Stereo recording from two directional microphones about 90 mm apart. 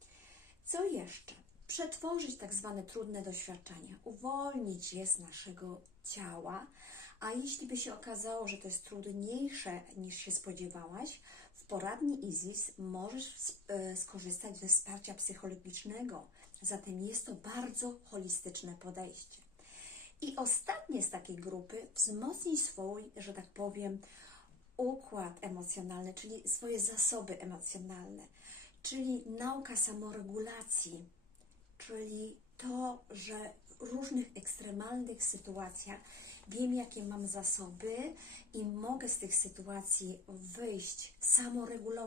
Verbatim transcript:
Co jeszcze? Przetworzyć tak zwane trudne doświadczenia, uwolnić je z naszego ciała, a jeśli by się okazało, że to jest trudniejsze niż się spodziewałaś, w poradni Isis możesz skorzystać ze wsparcia psychologicznego, zatem jest to bardzo holistyczne podejście. I ostatnie z takiej grupy, wzmocnij swój, że tak powiem, układ emocjonalny, czyli swoje zasoby emocjonalne, czyli nauka samoregulacji, czyli to, że w różnych ekstremalnych sytuacjach wiem, jakie mam zasoby i mogę z tych sytuacji wyjść, samoregulować.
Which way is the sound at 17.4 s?
35° right (ahead or behind).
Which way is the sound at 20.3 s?
30° right (ahead or behind).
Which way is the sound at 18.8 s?
30° right (ahead or behind).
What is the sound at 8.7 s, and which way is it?
Speech, 20° right (ahead or behind).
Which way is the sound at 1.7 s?
30° right (ahead or behind).